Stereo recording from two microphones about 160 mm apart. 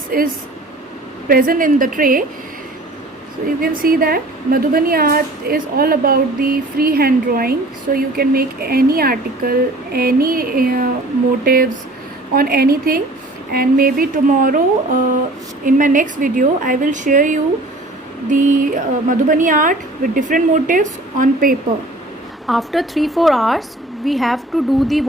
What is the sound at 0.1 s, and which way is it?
A woman's voice, 65° right (ahead or behind).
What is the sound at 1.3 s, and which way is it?
A woman's voice, 65° right (ahead or behind).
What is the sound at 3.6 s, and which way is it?
A woman's voice, 65° right (ahead or behind).